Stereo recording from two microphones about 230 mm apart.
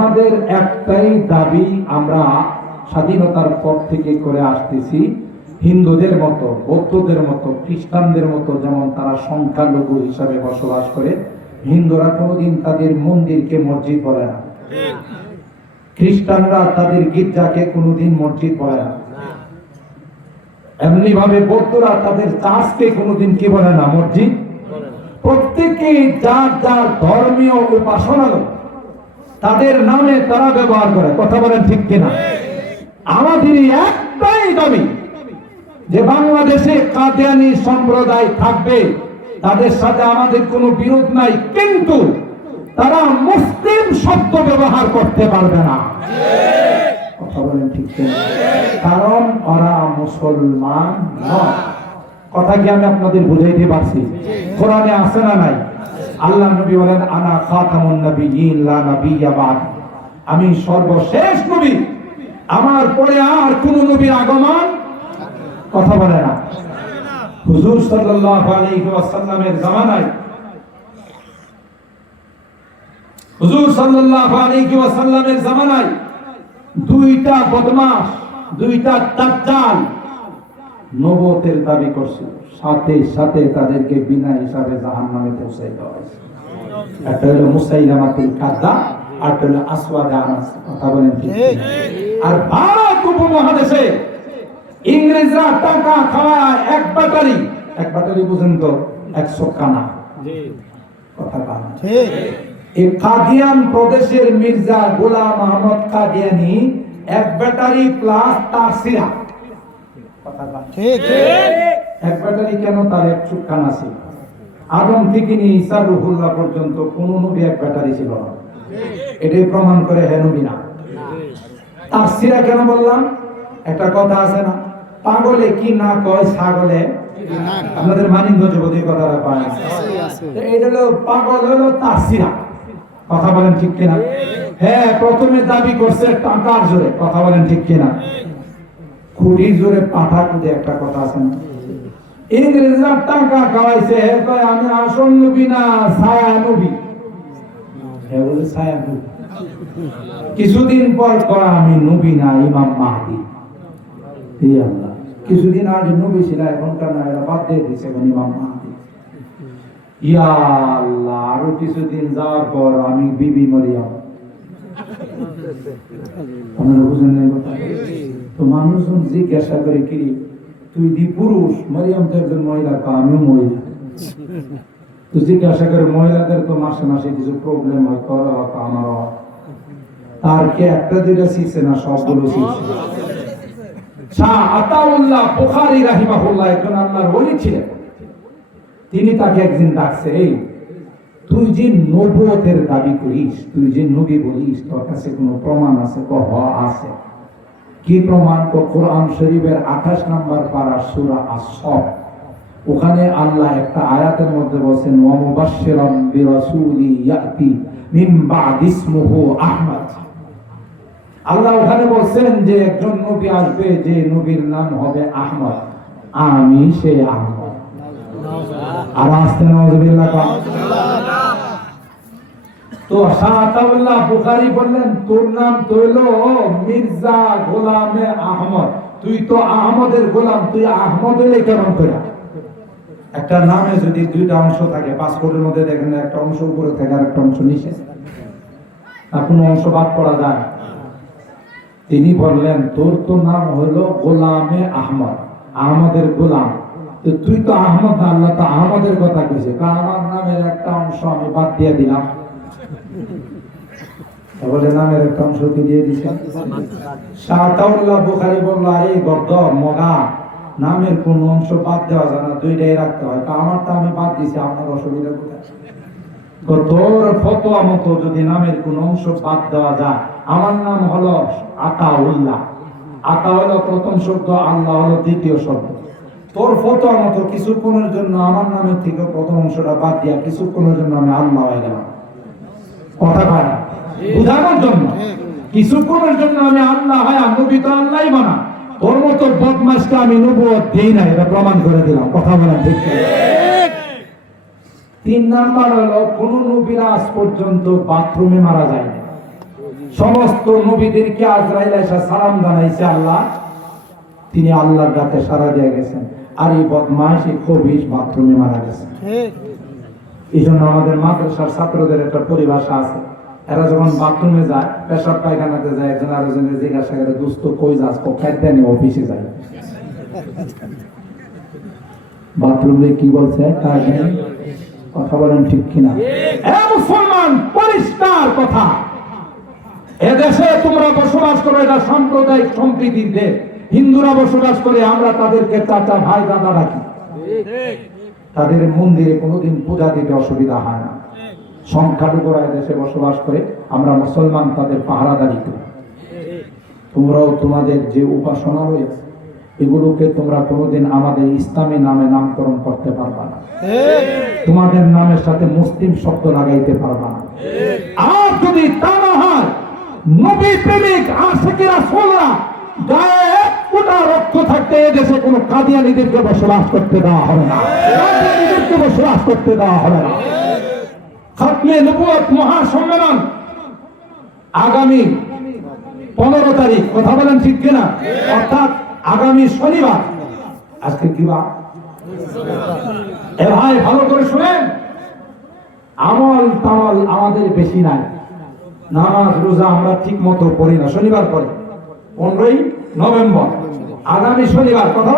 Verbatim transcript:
আমাদের একটাই দাবি, আমরা স্বাধীনতার পর থেকে করে আসতেছি, হিন্দুদের মতো, বৌদ্ধদের মতো, খ্রিস্টানদের মতো যেমন তারা সংখ্যালঘু হিসাবে বসবাস করে, হিন্দুরা কোনোদিন তাদের মন্দিরকে মসজিদ বলে না, খ্রিস্টানরা তাদের গির্জাকে কোনোদিন মসজিদ বলে না, এমনি ভাবে বৌদ্ধরা তাদের চার্চকে কোনোদিন কি বলে না, মসজিদ। প্রত্যেকে যার যার ধর্মীয় উপাসনালয় তাদের নামে তারা ব্যবহার করে, কথা বলেন ঠিক কিনা? আমাদের একটাই দাবি যে বাংলাদেশে কাদিয়ানী সম্প্রদায় থাকবে, তাদের সাথে আমাদের কোনো বিরোধ নাই, কিন্তু তারা মুসলিম শব্দ ব্যবহার করতে পারবে না, কথা বলেন ঠিক কিনা? কারণ ওরা মুসলমান নয়। কথা কি আমি আপনাদের বুঝাইতে পারছি? কোরআনে আছে না নাই? আল্লাহ নবী বলেন আনা খাতামুন নবিয়্যিন লা নাবিয়্যা বা'দি, আমি সর্বশেষ নবী, আমার পরে আর কোন নবীর আগমন, কথা বলে না। হুজুর সাল্লাল্লাহু আলাইহি ওয়াসাল্লামের জামানায় হুজুর সাল্লাল্লাহু আলাইহি ওয়াসাল্লামের জামানায় দুইটা বদমাশ, দুইটা দাজ্জাল নবুয়তের দাবি করছিল, সাথে সাথে তাদেরকে বিনা হিসাবে জাহান্নামে পৌঁছাই দেওয়া হয়েছে। একটা হলো মুসাইলামাতুল কাযযাব, আর হলো আসওয়াদ আনাস, কথা বলেন ঠিক? আর ভারত উপমহাদেশে ইংরেজরা টাকা খাওয়ায় এক ব্যাটারি, এক ব্যাটারি বুঝেন তো, একশো কানা, কথা কানা ঠিক। এই কাদিয়ান প্রদেশের মির্জা গোলাম আহমদ কাদিয়ানি এক ব্যাটারি প্লাস তার সিরা, কথা কানা ঠিক ঠিক। এক ব্যাটারি কেন? তার এক চুক কানা ছিল। আদম থেকে নিয়ে ঈসা রুহুল্লাহ পর্যন্ত কোন নবী এক ব্যাটারি ছিল না, এটাই প্রমাণ করে হে নবী না। তার সিরা কেন বললাম? একটা কথা আছে না, পাগলে কি না কয় ছাগলে, আপনাদের মানিকগঞ্জ বোধ কথাটা পায়, এটা হলো পাগল হলো তার সিরা, কথা বলেন ঠিক কিনা? হ্যাঁ, প্রথমে দাবি করছে টাকার জোরে, কথা বলেন ঠিক কিনা? খুঁটির জোরে পাঠা কুদে একটা কথা আছে না, ইংরেজরা টাকা খাওয়াইছে, আমি আসল নবী না ছায়া নবী, ছায়া নবী। কিছুদিন পর কয় আমি নবী না ইমাম মাহদী, আল্লাহ কিছুদিন আগে নবী ছিল, এখনকার না, এরা বাদ দিয়ে দিছে ইমাম মাহদী। ইয়া আল্লাহ, আরো কিছুদিন যাওয়ার পর আমি বিবি মরিয়ম, আপনারা বুঝেন না কথা? তো মানুষজন জিজ্ঞাসা করে কি তুই দি পুরুষ, মরিয়ম তো একজন মহিলা, আমিও মহিলা। তো জিজ্ঞাসা করে মহিলাদের তো মাসে মাসে কিছু প্রবলেম হয়, আমার তার কে একটা দুইটা শিখছে না, সবগুলো শিখছে। শাহ আতাউল্লাহ বুখারী রাহিমাহুল্লাহ একজন আল্লাহর ওলি ছিলেন, তিনি তাকে একদিন ডাকছে, এই তুই যে নবুয়তের দাবি করিস, তুই যে নবী বলিস, তোর কাছে কোনো প্রমাণ আছে? কহ আছে। কি প্রমাণ? কোরআন শরীফের আঠাশ নম্বর পারা সূরা আস-সফ, ওখানে আল্লাহ একটা আয়াতের মধ্যে বলেন ওয়া মুবাশশিরাম বিরাসূলি ইয়াতি মিন বা'দি ইসমুহু আহমদ, আল্লাহ ওখানে বলছেন যে একজন নবী আসবে, যে নবীর নাম হবে আহমদ, আমি সেই আহমদ। আর আসতে নাউজুবিল্লাহ। তো শাহ আতাউল্লাহ বুখারী বললেন, তোর নাম তো হলো মির্জা গোলামে আহমদ, তুই তো আহমদের গোলাম, তুই আহমদ হলে কেমন করে? একটা নামে যদি দুইটা অংশ থাকে, পাসপোর্টের মধ্যে দেখেন একটা অংশ উপরে থাকে আর একটা অংশ নিচে, আর কোনো অংশ বাদ পড়া যায়? তিনি বললেন, তোর তো নাম হলো গোলামে আহমদ, আহমদের গোলাম, তো তুই তো আহমদ না, আল্লাহ তো আহমদের কথা কইছে, আমার নামের একটা অংশ আমি বাদ দিয়ে দিলাম। তাহলে নামের একটা অংশ কি দিয়ে দিছে? শাহ আতাউল্লাহ বুখারী বলল, এই গর্দ মগা, নামের কোন অংশ বাদ দেওয়া যায় না, দুইটাই রাখতে হয়। আমারটা আমি বাদ দিছি, আপনার অসুবিধা কোথায়? তোর ফতোয়া মতো যদি নামের কোন অংশ বাদ দেওয়া যায়, আমার নাম হলো আতাউল্লাহ, আতা হলো প্রথম শব্দ, আল্লাহ হলো দ্বিতীয় শব্দ। তোর ফতোয়া মতো কিছুক্ষণের জন্য আমার নামের থেকে প্রথম অংশটা বাদ দিয়া কিছুক্ষণের জন্য আমি আল্লাহ হয়ে গেলাম। কথা কয় না, বুঝানোর জন্য কিছুক্ষণের জন্য আমি আল্লাহ হয়, নবী তো আল্লাহই বানা। তোর মতো বদমাশকে আমি নবুয়ত দেই না, এটা প্রমাণ করে দিলাম। কথা বলেন ঠিক? তিন নাম্বার হলো, কোন নবীরা আজ পর্যন্ত বাথরুমে মারা যায় না। সমস্ত নবীদেরকে আজরাইল এসে সালাম জানাইছে আল্লাহ, তিনি আল্লাহর ডাকে সাড়া দিয়ে গেছেন, আর এই বদমাশ এই খবিশ বাথরুমে মারা গেছে। এই জন্য আমাদের মাদ্রাসার ছাত্রদের একটা পরিভাষা আছে, এরা যখন বাথরুমে যায়, পেশাব পায়খানাতে যায়, একজন আরেকজনের জিজ্ঞাসা করে, দোস্ত কই যাস? খাইতে নি অফিসে যাই। বাথরুমে কি বলছে? কথা বলেন ঠিক কিনা? মুসলমান পরিষ্কার কথা, এদেশে তোমরা বসবাস করো, এটা সাম্প্রদায়িক সম্প্রীতির দেশ। হিন্দুরা বসবাস করে, আমরা তাদেরকে চাচা ভাই দাদা রাখি, তাদের মন্দিরে কোনোদিন পূজা দিতে অসুবিধা হয় না। সংখ্যালঘুরা এদেশে বসবাস করে, আমরা মুসলমান তাদের পাহারাদারি করি। তোমরাও তোমাদের যে উপাসনা রয়েছে, এগুলোকে তোমরা কোনোদিন আমাদের ইসলামী নামে নামকরণ করতে পারবা না, তোমাদের নামের সাথে মুসলিম শব্দ লাগাইতে পারবা না। আর যদি তা না হয়, নবী প্রেমিক আশিকি রাসূলরা গায়ে এক ফোঁটা রক্ত থাকতে এদেশে কোনো কাদিয়ানীদেরকে বসবাস করতে দেওয়া হবে না, কাদিয়ানীদেরকে বসবাস করতে দেওয়া হবে না। খাতমে নবুয়ত মহাসম্মেলন আগামী পনেরো তারিখ, কথা বলেন ঠিক কিনা? অর্থাৎ আগামী শনিবার। আজকে কি বার? এ ভাই ভালো করে শুনেন, আমল তামল আমাদের বেশি নাই, নামাজ রোজা আমরা ঠিক মতো পড়ি না। শনিবার পরে পনেরোই নভেম্বর, আগামী শনিবার। কথা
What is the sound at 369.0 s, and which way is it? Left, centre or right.
A man's voice, right.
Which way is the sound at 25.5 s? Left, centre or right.
Right.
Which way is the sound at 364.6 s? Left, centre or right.
Right.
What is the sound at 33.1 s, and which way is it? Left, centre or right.
Speech, right.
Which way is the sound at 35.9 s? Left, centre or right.
Right.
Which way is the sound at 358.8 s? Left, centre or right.
Right.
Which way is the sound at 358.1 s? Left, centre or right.
Right.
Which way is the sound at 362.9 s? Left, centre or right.
Right.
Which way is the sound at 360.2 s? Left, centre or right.
Right.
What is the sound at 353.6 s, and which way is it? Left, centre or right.
Speech, left.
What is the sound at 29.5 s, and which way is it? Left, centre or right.
Speech, right.